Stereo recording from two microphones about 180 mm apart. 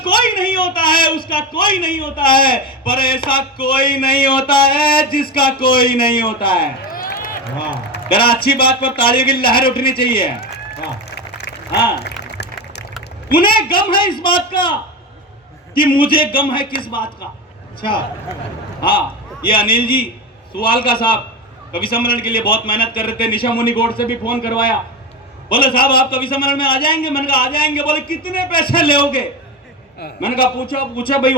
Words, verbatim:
कोई नहीं होता है, उसका कोई नहीं होता है, पर ऐसा कोई नहीं होता है जिसका कोई नहीं होता है। जरा अच्छी बात पर तालियों की लहर उठनी चाहिए। हाँ, उन्हें गम है इस बात का कि मुझे गम है किस बात का। अच्छा, हाँ, ये अनिल जी सुवालका साहब कवि सम्मेलन के लिए बहुत मेहनत कर रहे थे। निशा मुनि गौड़ से भी फोन करवाया, बोले साहब आप कवि सम्मेलन में आ जाएंगे? मैंने कहा आ जाएंगे। बोले कितने पैसे लोगे? मैंने कहा पूछो पूछो भाई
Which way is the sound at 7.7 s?
30° left (ahead or behind).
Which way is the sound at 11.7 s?
65° left (ahead or behind).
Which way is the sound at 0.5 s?
30° left (ahead or behind).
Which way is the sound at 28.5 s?
30° left (ahead or behind).